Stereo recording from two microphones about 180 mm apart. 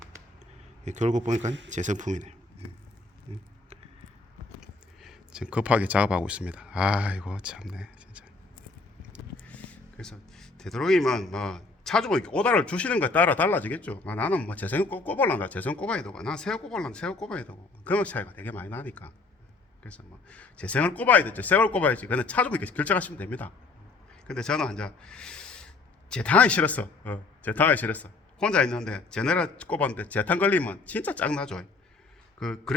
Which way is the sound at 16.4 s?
5° left (ahead or behind).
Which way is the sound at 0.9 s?
40° right (ahead or behind).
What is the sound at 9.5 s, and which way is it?
Speech, 5° left (ahead or behind).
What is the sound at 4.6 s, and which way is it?
Speech, 5° right (ahead or behind).